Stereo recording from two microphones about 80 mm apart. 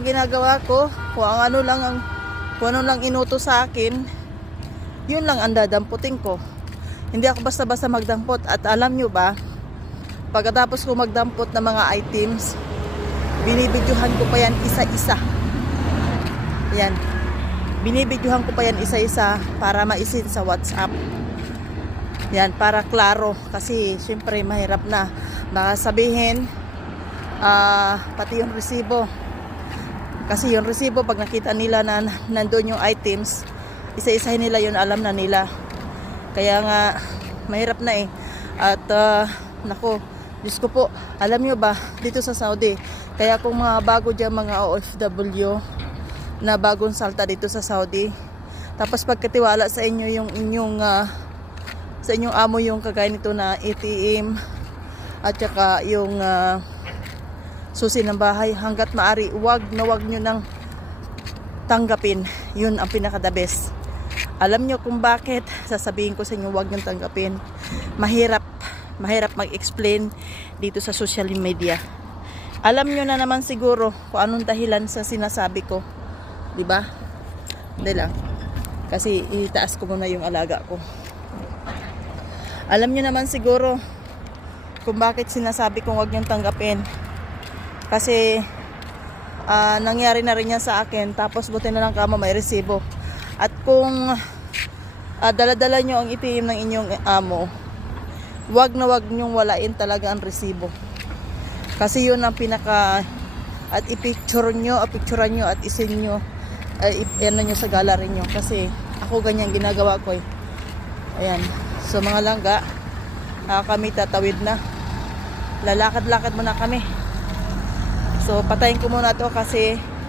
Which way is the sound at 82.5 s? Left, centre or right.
Right.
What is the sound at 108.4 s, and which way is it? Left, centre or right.
Speech, right.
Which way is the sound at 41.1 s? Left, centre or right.
Right.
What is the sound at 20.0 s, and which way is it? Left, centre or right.
Speech, right.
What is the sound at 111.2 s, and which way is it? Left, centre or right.
Speech, right.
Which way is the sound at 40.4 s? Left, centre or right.
Right.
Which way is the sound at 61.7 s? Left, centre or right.
Right.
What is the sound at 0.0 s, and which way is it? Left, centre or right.
Speech, right.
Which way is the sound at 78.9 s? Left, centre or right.
Right.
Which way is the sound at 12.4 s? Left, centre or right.
Centre.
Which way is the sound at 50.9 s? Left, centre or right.
Right.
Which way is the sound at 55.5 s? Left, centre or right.
Right.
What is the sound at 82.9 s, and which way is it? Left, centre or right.
Speech, right.